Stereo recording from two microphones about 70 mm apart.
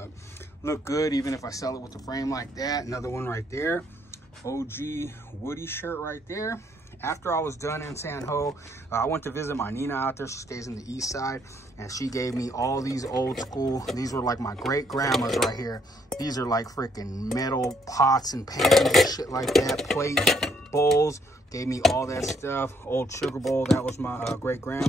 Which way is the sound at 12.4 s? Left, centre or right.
Left.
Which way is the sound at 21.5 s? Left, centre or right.
Left.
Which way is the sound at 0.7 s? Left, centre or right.
Left.